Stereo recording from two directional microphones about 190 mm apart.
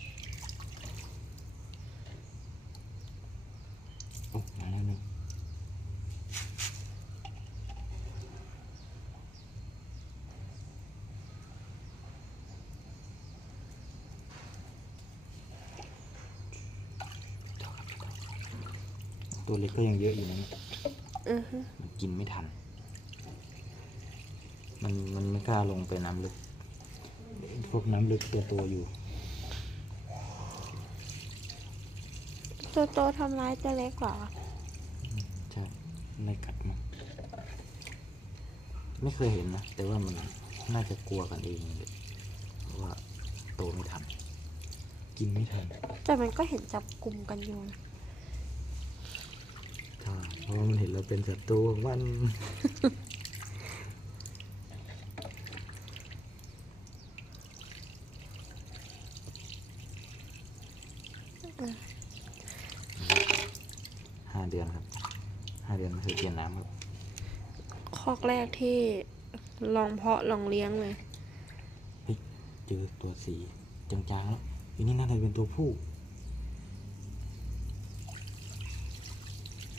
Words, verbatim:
โอ้มาแล้วนึงตัวเล็กก็ยังเยอะอยู่นะอือฮึมันกินไม่ทันมันมันไม่กล้าลงไปน้ำลึกพวกน้ำลึกตัวโตอยู่ตัวโตทำร้ายตัวเล็กกว่าใช่ไม่กัดมันไม่เคยเห็นนะแต่ว่ามันน่าจะกลัวกันเองเลยเพราะว่าโตไม่ทันกินไม่ทันแต่มันก็เห็นจับกลุ่มกันอยู่ใช่เพราะมันเห็นเราเป็นศัตรูมันห้าเดือนครับห้าเดือนมันคือเปลี่ยนน้ำครับคอกแรกที่ลองเพาะลองเลี้ยงเลยเฮ้ยเจอตัวสีจางๆแล้วอันนี้น่าจะเป็นตัวผู้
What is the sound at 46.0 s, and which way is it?
Speech, 5° right (ahead or behind).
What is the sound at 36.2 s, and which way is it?
Speech, 45° left (ahead or behind).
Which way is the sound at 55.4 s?
30° left (ahead or behind).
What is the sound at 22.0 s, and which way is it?
Speech, 30° left (ahead or behind).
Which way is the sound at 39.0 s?
25° left (ahead or behind).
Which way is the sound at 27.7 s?
45° left (ahead or behind).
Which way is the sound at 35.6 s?
25° left (ahead or behind).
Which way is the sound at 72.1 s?
35° left (ahead or behind).